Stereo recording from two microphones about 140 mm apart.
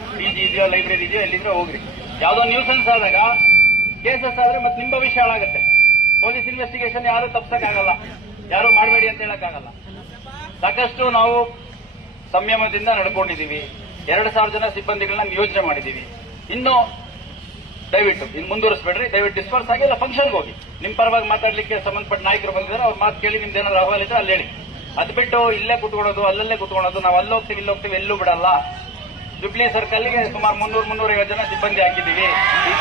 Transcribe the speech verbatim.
P G ಇದೆಯೋ library ಇದೆಯೋ ಎಲ್ಲಿದ್ರೆ ಹೋಗ್ರಿ. ಯಾವ್ದೋ ನ್ಯೂಸೆನ್ಸ್ ಆದಾಗ ಕೇಸಸ್ ಆದ್ರೆ ಮತ್ತೆ ನಿಮ್ ಭವಿಷ್ಯ ಹಾಳಾಗುತ್ತೆ. ಪೊಲೀಸ್ ಇನ್ವೆಸ್ಟಿಗೇಷನ್ ಯಾರು ತಪ್ಸಕ್ಕಾಗಲ್ಲ, ಯಾರು ಮಾಡಬೇಡಿ ಅಂತ ಹೇಳಕ್ಕಾಗಲ್ಲ. ಸಾಕಷ್ಟು ನಾವು ಸಂಯಮದಿಂದ ನಡ್ಕೊಂಡಿದೀವಿ. ಎರಡು ಸಾವಿರ ಜನ ಸಿಬ್ಬಂದಿಗಳನ್ನ ನಿಯೋಜನೆ ಮಾಡಿದೀವಿ. ಇನ್ನು ದಯವಿಟ್ಟು ಇನ್ನು ಮುಂದುವರಿಸಬೇಡ್ರಿ, ದಯವಿಟ್ಟು ಡಿಸ್ಪರ್ಸ್ ಆಗಿ ಎಲ್ಲ ಫಂಕ್ಷನ್ಗೆ ಹೋಗಿ. ನಿಮ್ ಪರವಾಗಿ ಮಾತಾಡ್ಲಿಕ್ಕೆ ಸಂಬಂಧಪಟ್ಟ ನಾಯಕರು ಬಂದಿದ್ದಾರೆ, ಅವ್ರ ಮಾತು ಕೇಳಿ ನಿಮ್ದು ಏನಾದ್ರು ಅಹವಾಲ್ ಇದ್ರೆ ಅಲ್ಲಿ ಹೇಳಿ. ಅದು ಬಿಟ್ಟು ಇಲ್ಲೇ ಕುತ್ಕೊಳ್ಳೋದು, ಅಲ್ಲಲ್ಲೇ ಕುತ್ಕೊಳ್ಳೋದು, ನಾವು ಅಲ್ಲಿ ಹೋಗ್ತೀವಿ ಇಲ್ಲಿ ಹೋಗ್ತೀವಿ ಎಲ್ಲೂ ಬಿಡಲ್ಲ. ಜುಬ್ಲಿ ಸರ್ಕಲ್ಗೆ ಸುಮಾರು ಮುನ್ನೂರು ಮುನ್ನೂರೈವತ್ತು ಜನ ಸಿಬ್ಬಂದಿ ಹಾಕಿದ್ದೀವಿ.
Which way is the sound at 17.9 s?
50° left (ahead or behind).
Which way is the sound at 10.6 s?
50° left (ahead or behind).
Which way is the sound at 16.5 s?
50° left (ahead or behind).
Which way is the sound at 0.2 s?
60° left (ahead or behind).